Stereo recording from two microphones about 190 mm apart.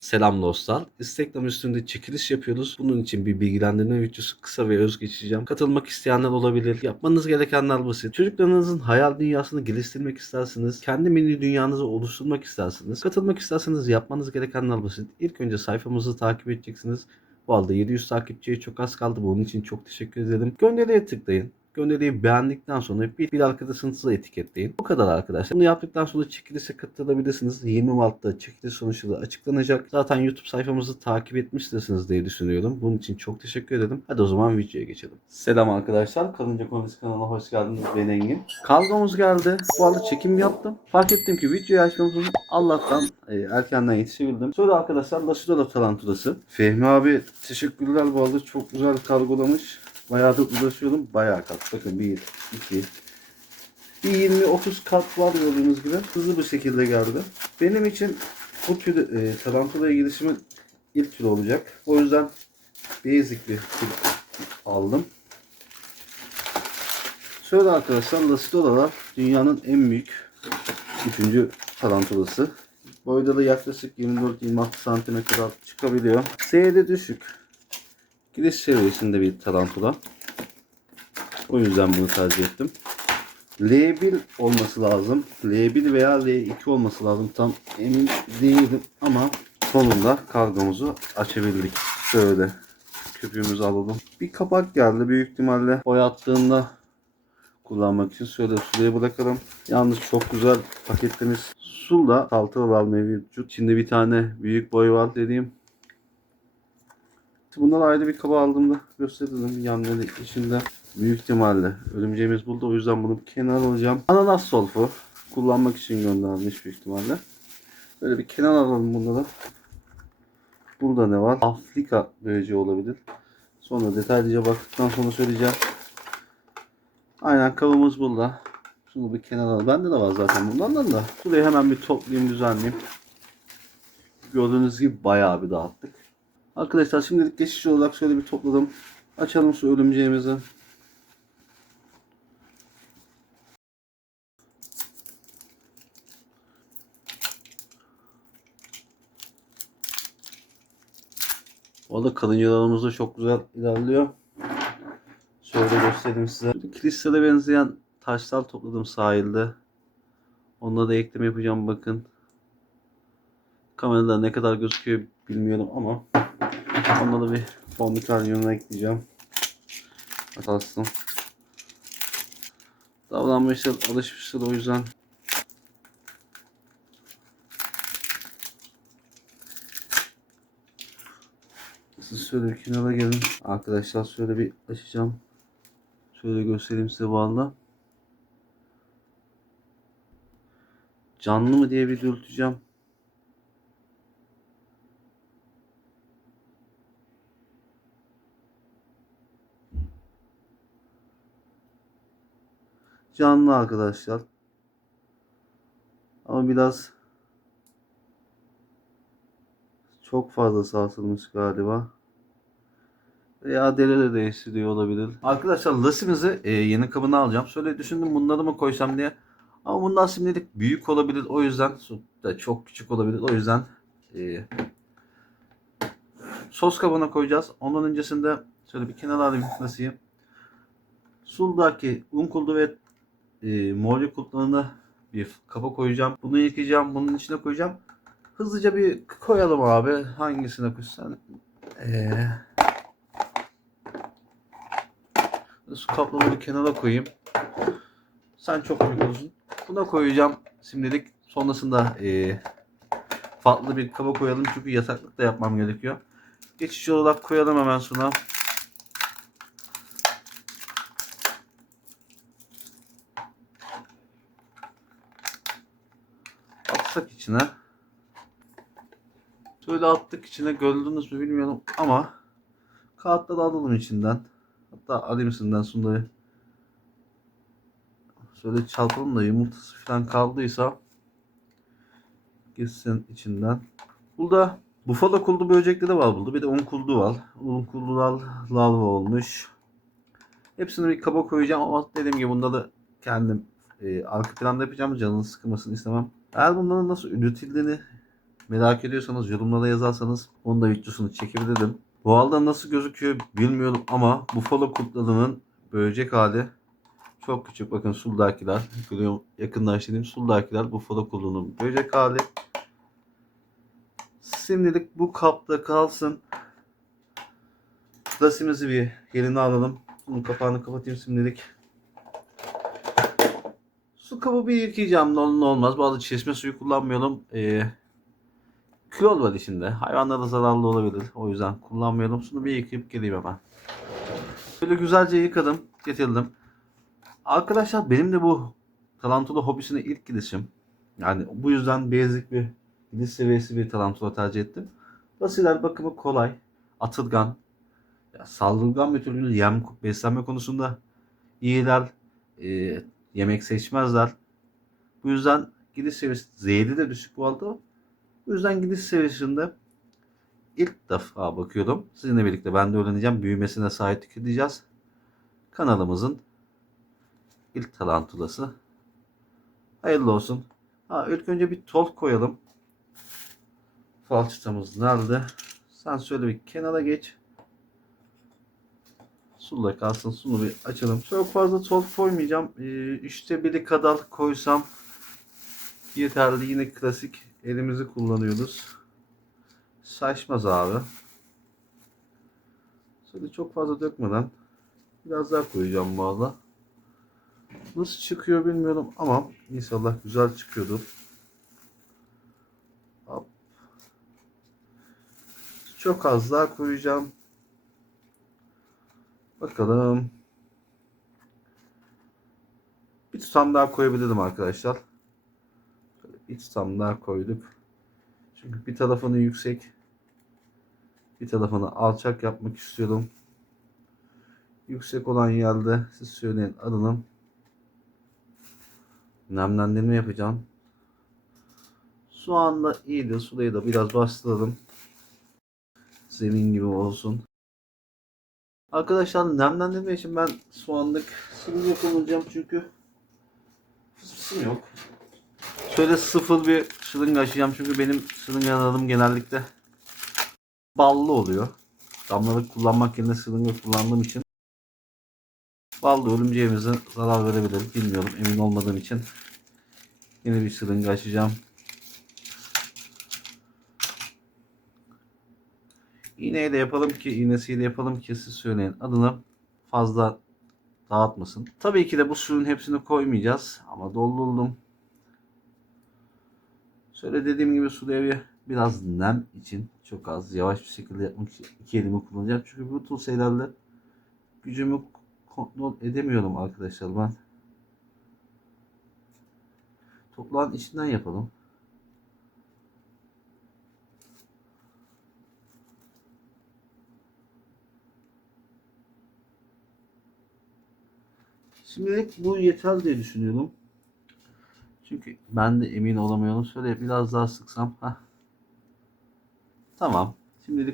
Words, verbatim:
Selam dostlar. Instagram üstünde çekiliş yapıyoruz. Bunun için bir bilgilendirme videosu kısa ve öz geçeceğim. Katılmak isteyenler olabilir. Yapmanız gerekenler basit. Çocuklarınızın hayal dünyasını geliştirmek istersiniz. Kendi mini dünyanızı oluşturmak istersiniz. Katılmak isterseniz yapmanız gerekenler basit. İlk önce sayfamızı takip edeceksiniz. Bu arada yedi yüz takipçiye çok az kaldı. Bunun için çok teşekkür ederim. Gönderiye tıklayın. Gönderiyi beğendikten sonra bir, bir arkadaşınızı etiketleyin. Bu kadar arkadaşlar. Bunu yaptıktan sonra çekilişe katılabilirsiniz. yirmi Mart'ta çekiliş sonuçları açıklanacak. Zaten YouTube sayfamızı takip etmişsiniz diye düşünüyorum. Bunun için çok teşekkür ederim. Hadi o zaman videoya geçelim. Selam arkadaşlar. Karınca Komedisi kanalına hoş geldiniz. Ben Engin. Kargomuz geldi. Bu arada çekim yaptım. Fark ettim ki videoyu açmamızın Allah'tan e, erkenden yetişebildim. Sonra arkadaşlar Laşidolo Taranturası. Fehmi abi teşekkürler bu arada. Çok güzel kargolamış. Bayağı da uğraşıyorum. Bayağı kat. Bakın bir, iki, bir yirmi otuz kat var gördüğünüz gibi. Hızlı bir şekilde geldi. Benim için bu tür e, tarantulaya girişimin ilk türü olacak. O yüzden basic bir tür aldım. Şöyle arkadaşlar Laşidolo'lar dünyanın en büyük üçüncü tarantulası. Boyları yaklaşık yirmi dört yirmi altı santime kadar çıkabiliyor. Seyri düşük. Giriş seviyesinde bir tarantula. O yüzden bunu tercih ettim. L bir olması lazım. L bir veya L iki olması lazım. Tam emin değilim ama sonunda kargomuzu açabildik. Şöyle küpümüzü alalım. Bir kapak geldi. Büyük ihtimalle boyattığında kullanmak için şöyle suya bırakalım. Yalnız çok güzel paketimiz. Suda saltalar mevcut. İçinde bir tane büyük boy var dediğim. Bunları ayrı bir kaba aldığımda gösterdim. Yanları içinde büyük ihtimalle örümceğimiz buldu. O yüzden bunu kenara alacağım. Ananas solfu kullanmak için göndermiş büyük ihtimalle. Böyle bir kenar alalım bunları. Burada ne var? Afrika böceği olabilir. Sonra detaylıca baktıktan sonra söyleyeceğim. Aynen kabımız burada. Şunu bir kenara alalım. Bende de var zaten bundan da. Şurayı hemen bir toplayayım, düzenleyeyim. Gördüğünüz gibi bayağı bir dağıttık. Arkadaşlar şimdilik geçici olarak şöyle bir topladım. Açalım şu örümceğimizi. Bu arada karıncalarımız da çok güzel ilerliyor. Şöyle göstereyim size. Kristale benzeyen taşlar topladım sahilde. Onlara da ekleme yapacağım, bakın. Kamerada ne kadar gözüküyor bilmiyorum ama onları bir fondikal yönüne ekleyeceğim. Atarsın. Davranmışlar, alışmışlar, o yüzden. Siz şöyle bir kenara gelin. Arkadaşlar şöyle bir açacağım. Şöyle göstereyim size bu anda. Canlı mı diye bir dürteceğim. Canlı arkadaşlar. Ama biraz çok fazla sarsılmış galiba. Veya deli değiştiriyor olabilir. Arkadaşlar lasimizi e, yeni kabına alacağım. Şöyle düşündüm bunları mı koysam diye. Ama bundan şimdilik büyük olabilir. O yüzden da çok küçük olabilir. O yüzden e, sos kabına koyacağız. Ondan öncesinde şöyle bir kenara alayım lasiyi. Suldaki un kuldu ve E, moleküllerine bir kaba koyacağım. Bunu yıkayacağım. Bunun içine koyacağım. Hızlıca bir koyalım abi. Hangisine koysan? Ee, su kaplarını kenara koyayım. Sen çok büyük olsun. Buna koyacağım şimdilik. Sonrasında e, farklı bir kaba koyalım. Çünkü yataklık da yapmam gerekiyor. Geçici olarak koyalım hemen şuna. Atsak içine. Şöyle attık içine, gördünüz mü bilmiyorum ama Kağıtları alalım içinden. Hatta alayım sizden Sunda'yı. Şöyle çalkalım da yumurtası falan kaldıysa gitsin içinden. Burada bufalo kuldu böcekleri var burada. Bir de un kuldu var. Un kuldular larva olmuş. Hepsini bir kaba koyacağım ama dediğim gibi bunları kendim e, arka planda yapacağım. Canınız sıkılmasını istemem. Eğer bunların nasıl üretildiğini merak ediyorsanız yorumlara yazarsanız onu da videosunu çekebilirim. Bu halde nasıl gözüküyor bilmiyorum ama bufalo kurtlarının böcek hali çok küçük. Bakın suldakiler. Görüyorum, yakınlaştırayım. Suldakiler bufalo kurtlarının böcek hali. Şimdilik bu kapta kalsın. Plasimizi bir yerine alalım. Bunun kapağını kapatayım şimdilik. Su kabı bir yıkayacağım. Ne olur ne olmaz. Bazı çeşme suyu kullanmayalım. Ee, klor var içinde. Hayvanlara zararlı olabilir. O yüzden kullanmayalım. Şunu bir yıkayıp geleyim hemen. Böyle güzelce yıkadım. Getirdim. Arkadaşlar benim de bu tarantula hobisine ilk gidişim. Yani bu yüzden basic bir gidiş seviyesi bir tarantula tercih ettim. Basiler bakımı kolay. Atılgan. Ya, saldırgan bir türlü yem beslenme konusunda iyiler. E, yemek seçmezler. Bu yüzden gidiş seviyesi zehri de düşük bu arada. Bu yüzden gidiş seviyesinde ilk defa bakıyorum. Sizinle birlikte ben de öğreneceğim. Büyümesine sahip edeceğiz. Kanalımızın ilk tarantulası. Hayırlı olsun. Ha, ilk önce bir tol koyalım. Falçatamız nerede? Sen şöyle bir kenara geç. Sulla kalsın. Sunu bir açalım. Çok fazla tol koymayacağım. Ee, işte biri kadar koysam yeterli. Yine klasik elimizi kullanıyoruz. Saçmaz abi. Şöyle çok fazla dökmeden biraz daha koyacağım bu arada. Nasıl çıkıyor bilmiyorum ama inşallah güzel çıkıyordur. Hop. Çok az daha koyacağım. Bakalım. Bir tutam daha koyabilirim arkadaşlar. Bir tutam daha koyduk. Çünkü bir tarafını yüksek, bir tarafını alçak yapmak istiyorum. Yüksek olan yerde siz söyleyin adını. Nemlendirme yapacağım. Şu anda iyidir. Sulayı da biraz bastıralım. Zemin gibi olsun. Arkadaşlar nemlendirme için ben soğanlık sıvı kullanacağım çünkü fısfısım yok. Şöyle sıfır bir şırınga açacağım çünkü benim şırıngalarım genellikle ballı oluyor. Damlalık kullanmak yerine şırınga kullandığım için ballı örümceğimize zarar verebilir. Bilmiyorum, emin olmadığım için yine bir şırınga açacağım. İğneyle yapalım ki, iğnesiyle yapalım ki siz söyleyin adını, fazla dağıtmasın. Tabii ki de bu suyun hepsini koymayacağız ama doldurdum. Şöyle dediğim gibi suya bir biraz nem için çok az yavaş bir şekilde yapmak için iki elimi kullanacağım. Çünkü bu tür şeylerle gücümü kontrol edemiyorum arkadaşlar ben. Toprağın içinden yapalım. Şimdilik bu yeter diye düşünüyorum. Çünkü ben de emin olamıyorum. Şöyle biraz daha sıksam. Heh. Tamam. Şimdilik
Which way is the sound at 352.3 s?
10° right (ahead or behind).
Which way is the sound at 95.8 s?
20° right (ahead or behind).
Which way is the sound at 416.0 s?
15° left (ahead or behind).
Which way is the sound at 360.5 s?
Centre (ahead or behind).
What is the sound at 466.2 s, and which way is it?
Speech, 5° left (ahead or behind).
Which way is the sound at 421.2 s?
15° left (ahead or behind).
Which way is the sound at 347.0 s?
10° right (ahead or behind).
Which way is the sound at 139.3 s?
25° right (ahead or behind).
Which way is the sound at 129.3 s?
35° right (ahead or behind).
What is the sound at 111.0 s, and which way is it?
Speech, 20° left (ahead or behind).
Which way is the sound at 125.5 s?
5° left (ahead or behind).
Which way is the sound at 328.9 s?
Centre (ahead or behind).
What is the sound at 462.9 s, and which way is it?
Typewriter, 25° right (ahead or behind).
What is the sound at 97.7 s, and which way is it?
Speech, 10° right (ahead or behind).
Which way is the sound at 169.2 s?
Centre (ahead or behind).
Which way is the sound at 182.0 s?
10° left (ahead or behind).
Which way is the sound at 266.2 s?
Centre (ahead or behind).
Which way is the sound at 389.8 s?
10° left (ahead or behind).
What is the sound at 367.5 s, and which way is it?
Speech, centre (ahead or behind).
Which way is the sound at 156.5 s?
5° left (ahead or behind).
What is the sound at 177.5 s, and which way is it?
Crushing, 15° left (ahead or behind).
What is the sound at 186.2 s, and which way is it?
Speech, 15° left (ahead or behind).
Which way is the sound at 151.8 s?
Centre (ahead or behind).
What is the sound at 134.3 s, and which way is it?
Speech, centre (ahead or behind).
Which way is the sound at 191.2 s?
Centre (ahead or behind).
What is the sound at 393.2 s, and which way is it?
Speech, 10° left (ahead or behind).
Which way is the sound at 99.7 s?
25° left (ahead or behind).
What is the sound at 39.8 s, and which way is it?
Speech, 25° left (ahead or behind).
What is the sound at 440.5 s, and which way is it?
Speech, 15° right (ahead or behind).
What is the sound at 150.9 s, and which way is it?
Crunch, 20° left (ahead or behind).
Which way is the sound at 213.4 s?
10° left (ahead or behind).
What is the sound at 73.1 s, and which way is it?
Speech, 25° left (ahead or behind).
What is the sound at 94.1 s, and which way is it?
Speech, 15° left (ahead or behind).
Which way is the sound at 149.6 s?
25° left (ahead or behind).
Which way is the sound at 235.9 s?
10° left (ahead or behind).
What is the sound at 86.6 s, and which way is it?
Speech, 60° right (ahead or behind).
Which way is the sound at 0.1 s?
Centre (ahead or behind).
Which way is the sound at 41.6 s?
15° left (ahead or behind).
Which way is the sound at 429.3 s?
10° left (ahead or behind).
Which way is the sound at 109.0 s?
20° left (ahead or behind).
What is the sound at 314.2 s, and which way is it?
Speech, 5° left (ahead or behind).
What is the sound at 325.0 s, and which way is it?
Speech, centre (ahead or behind).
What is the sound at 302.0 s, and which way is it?
Speech, 15° left (ahead or behind).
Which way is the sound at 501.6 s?
5° left (ahead or behind).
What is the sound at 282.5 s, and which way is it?
A man's voice, 15° left (ahead or behind).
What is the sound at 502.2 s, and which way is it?
Speech, 10° right (ahead or behind).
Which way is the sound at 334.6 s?
Centre (ahead or behind).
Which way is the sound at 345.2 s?
20° left (ahead or behind).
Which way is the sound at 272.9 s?
20° left (ahead or behind).